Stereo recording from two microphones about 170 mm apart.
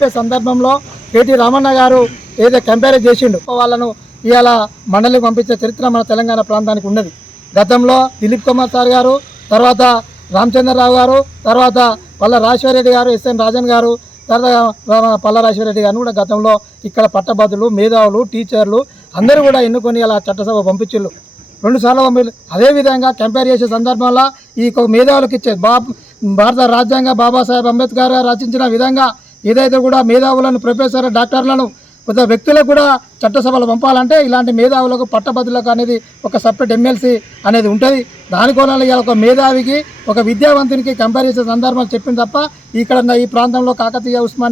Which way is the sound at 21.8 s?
5° left (ahead or behind).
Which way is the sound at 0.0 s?
10° left (ahead or behind).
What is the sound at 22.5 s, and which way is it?
Speech, 5° left (ahead or behind).